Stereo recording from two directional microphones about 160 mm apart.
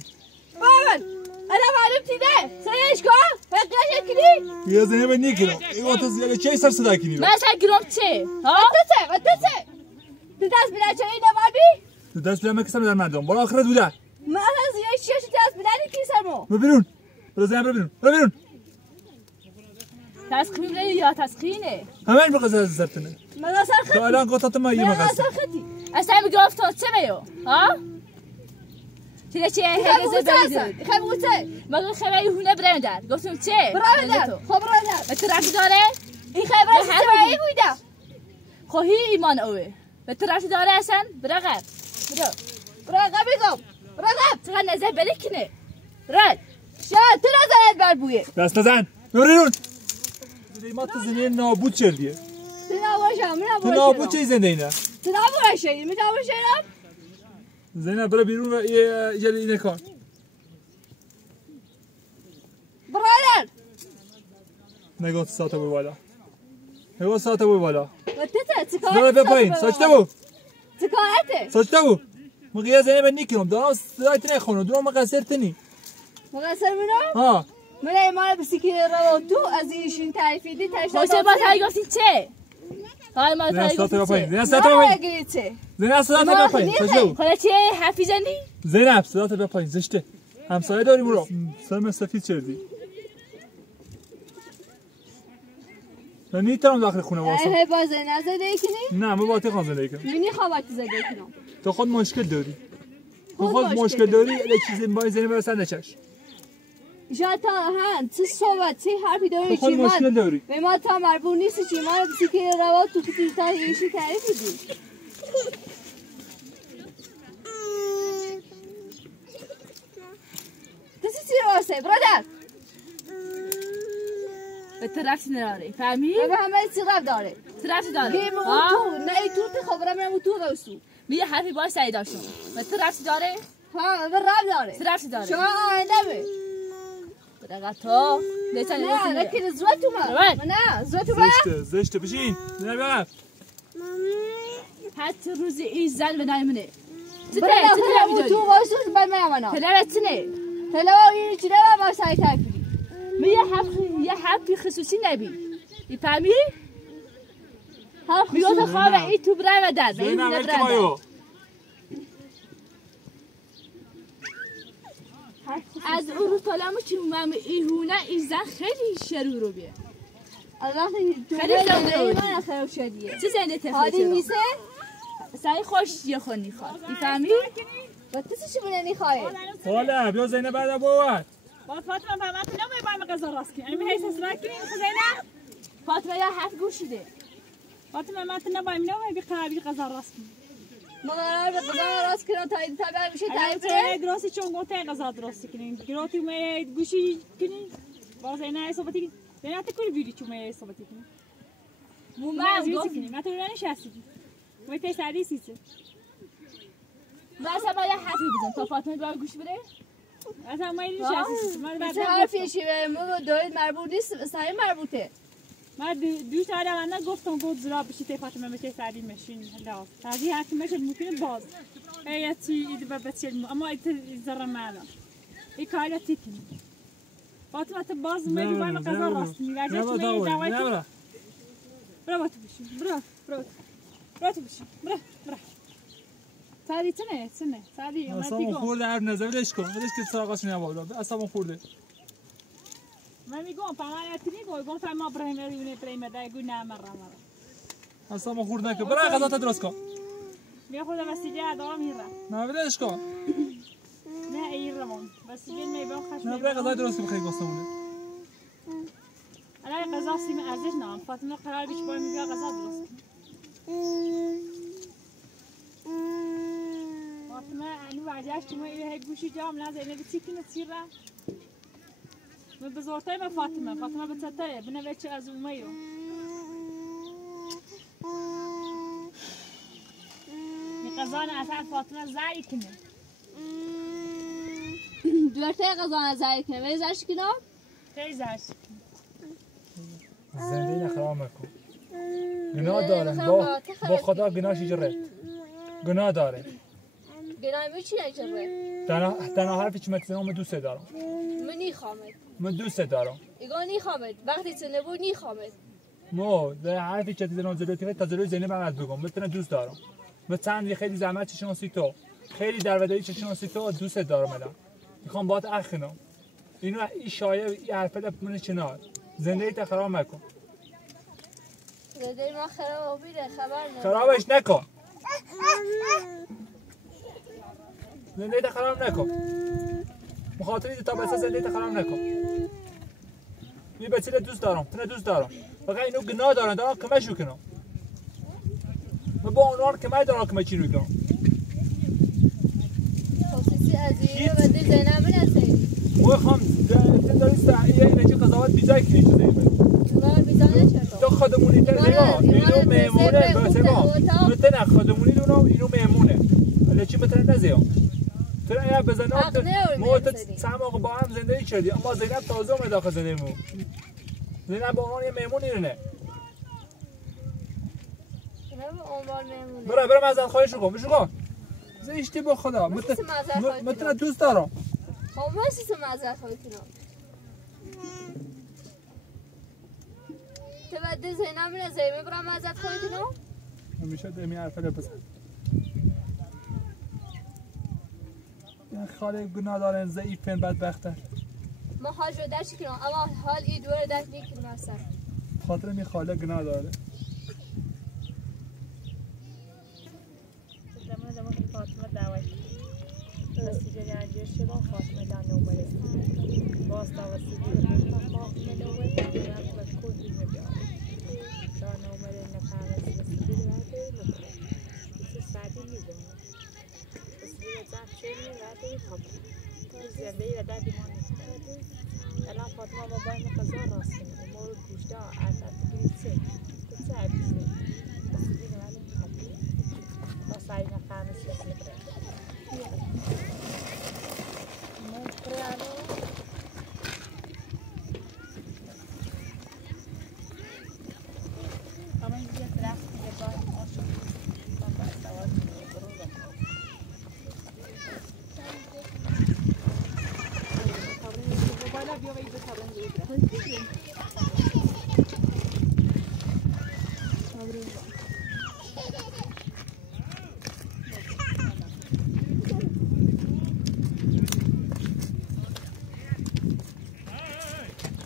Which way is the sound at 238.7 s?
35° right (ahead or behind).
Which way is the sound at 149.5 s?
15° right (ahead or behind).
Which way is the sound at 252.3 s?
35° right (ahead or behind).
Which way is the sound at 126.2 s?
55° right (ahead or behind).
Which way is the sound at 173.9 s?
25° right (ahead or behind).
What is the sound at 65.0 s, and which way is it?
A woman's voice, 50° right (ahead or behind).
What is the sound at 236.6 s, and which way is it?
Speech, 10° right (ahead or behind).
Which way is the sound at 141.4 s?
10° right (ahead or behind).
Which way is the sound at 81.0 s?
Centre (ahead or behind).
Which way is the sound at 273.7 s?
15° left (ahead or behind).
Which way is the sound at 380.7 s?
25° right (ahead or behind).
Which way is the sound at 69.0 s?
35° right (ahead or behind).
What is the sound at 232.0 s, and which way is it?
Speech, 10° right (ahead or behind).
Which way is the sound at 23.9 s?
45° right (ahead or behind).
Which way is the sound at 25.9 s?
20° right (ahead or behind).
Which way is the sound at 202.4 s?
5° right (ahead or behind).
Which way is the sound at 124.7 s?
5° right (ahead or behind).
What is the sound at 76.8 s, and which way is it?
Speech, 40° right (ahead or behind).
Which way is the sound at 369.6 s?
15° left (ahead or behind).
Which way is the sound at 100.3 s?
30° right (ahead or behind).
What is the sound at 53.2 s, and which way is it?
Speech, 35° right (ahead or behind).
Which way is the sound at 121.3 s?
50° right (ahead or behind).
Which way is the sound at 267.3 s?
5° left (ahead or behind).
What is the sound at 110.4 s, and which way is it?
Speech, 55° right (ahead or behind).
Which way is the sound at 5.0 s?
55° right (ahead or behind).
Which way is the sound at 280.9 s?
Centre (ahead or behind).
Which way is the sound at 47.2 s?
45° right (ahead or behind).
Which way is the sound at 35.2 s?
20° right (ahead or behind).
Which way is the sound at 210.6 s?
5° right (ahead or behind).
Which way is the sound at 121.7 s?
50° right (ahead or behind).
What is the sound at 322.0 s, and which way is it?
Speech, 20° right (ahead or behind).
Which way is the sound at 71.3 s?
40° right (ahead or behind).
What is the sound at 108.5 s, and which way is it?
Speech, 45° right (ahead or behind).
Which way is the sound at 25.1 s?
45° right (ahead or behind).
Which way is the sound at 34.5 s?
35° right (ahead or behind).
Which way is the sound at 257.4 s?
20° right (ahead or behind).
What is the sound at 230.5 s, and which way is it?
Speech, 35° right (ahead or behind).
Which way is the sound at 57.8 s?
35° right (ahead or behind).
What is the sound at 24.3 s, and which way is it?
A woman's voice, 20° right (ahead or behind).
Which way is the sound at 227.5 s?
5° right (ahead or behind).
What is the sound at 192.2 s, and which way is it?
A woman's voice, 50° right (ahead or behind).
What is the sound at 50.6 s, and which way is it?
Speech, 30° right (ahead or behind).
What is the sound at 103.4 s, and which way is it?
Speech, 25° right (ahead or behind).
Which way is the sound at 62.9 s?
40° right (ahead or behind).